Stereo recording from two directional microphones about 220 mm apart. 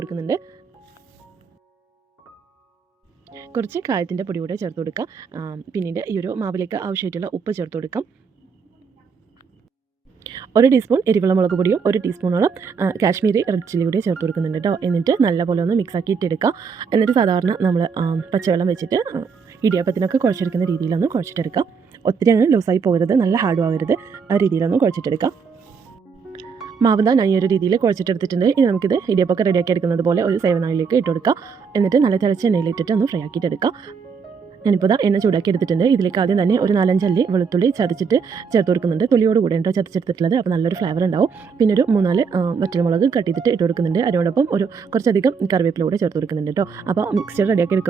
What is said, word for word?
കൊടുക്കുന്നുണ്ട്. കുറച്ച് കായത്തിൻ്റെ പൊടി കൂടെ ചേർത്ത് കൊടുക്കാം. പിന്നീട് ഈ ഒരു മാവിലേക്ക് ആവശ്യമായിട്ടുള്ള ഉപ്പ് ചേർത്ത് കൊടുക്കാം. ഒരു ടീസ്പൂൺ എരിവുള്ള മുളക് പൊടിയും ഒരു ടീസ്പൂണോളം കാശ്മീരി റെഡ് ചില്ലി കൂടി ചേർത്ത് കൊടുക്കുന്നുണ്ട് കേട്ടോ. എന്നിട്ട് നല്ലപോലെ ഒന്ന് മിക്സ് ആക്കിയിട്ടെടുക്കാം. എന്നിട്ട് സാധാരണ നമ്മൾ പച്ചവെള്ളം വെച്ചിട്ട് ഇടിയപ്പത്തിനൊക്കെ കുഴച്ചെടുക്കുന്ന രീതിയിലൊന്ന് കുഴച്ചിട്ടെടുക്കാം. ഒത്തിരി അങ്ങ് ലൂസായി പോകരുത്, നല്ല ഹാർഡും ആകരുത്, ആ രീതിയിലൊന്ന് കുഴച്ചിട്ടെടുക്കാം. മാവ് ഞാൻ ഈ ഒരു രീതിയിൽ കുഴച്ചിട്ടെടുത്തിട്ടുണ്ട്. ഇനി നമുക്കിത് ഇടിയപ്പമൊക്കെ റെഡിയാക്കി എടുക്കുന്നത് പോലെ ഒരു സേവനായിലേക്ക് ഇട്ട് കൊടുക്കാം. എന്നിട്ട് നല്ല തിളച്ച എണ്ണയിലിട്ടിട്ട് ഒന്ന് ഫ്രൈ ആക്കിയിട്ടെടുക്കാം. ഞാനിപ്പോൾ ഇതാ എണ്ണ ചൂടാക്കി എടുത്തിട്ടുണ്ട്. ഇതിലേക്ക് ആദ്യം തന്നെ ഒരു നാലഞ്ചല്ലി വെളുത്തുള്ളി ചതച്ചിട്ട് ചേർത്ത് കൊടുക്കുന്നുണ്ട്. തൊലിയോട് കൂടെ ഉണ്ടോ ചതച്ചെടുത്തിട്ടുള്ളത്, അപ്പോൾ നല്ലൊരു ഫ്ലേവർ ഉണ്ടാവും. പിന്നെ ഒരു മൂന്നാല് വറ്റൽമുളക് കട്ട് ചെയ്തിട്ട് ഇട്ട് കൊടുക്കുന്നുണ്ട്. അതിനോടൊപ്പം ഒരു കുറച്ചധികം കറിവേപ്പില കൂടെ ചേർത്ത് കൊടുക്കുന്നുണ്ട് കേട്ടോ. അപ്പോൾ മിക്സ്ചർ റെഡിയാക്കി എടുക്കുക.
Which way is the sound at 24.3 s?
15° right (ahead or behind).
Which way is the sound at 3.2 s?
15° right (ahead or behind).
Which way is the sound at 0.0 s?
15° right (ahead or behind).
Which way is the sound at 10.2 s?
15° right (ahead or behind).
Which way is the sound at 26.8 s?
15° right (ahead or behind).